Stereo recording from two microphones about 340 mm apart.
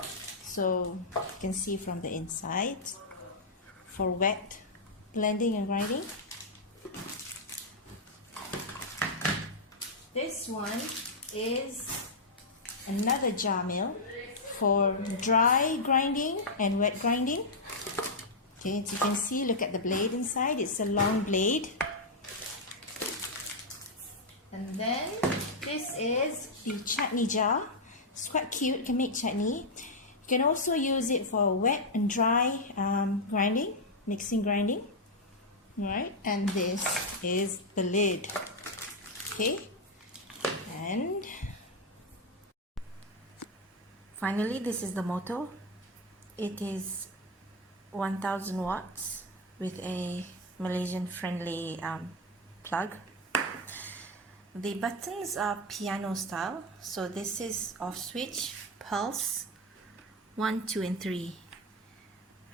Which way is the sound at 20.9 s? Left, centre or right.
Left.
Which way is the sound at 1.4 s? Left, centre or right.
Left.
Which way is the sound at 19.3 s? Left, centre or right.
Left.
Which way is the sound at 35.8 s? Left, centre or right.
Left.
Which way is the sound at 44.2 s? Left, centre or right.
Centre.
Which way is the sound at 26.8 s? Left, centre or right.
Left.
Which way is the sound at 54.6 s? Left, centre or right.
Centre.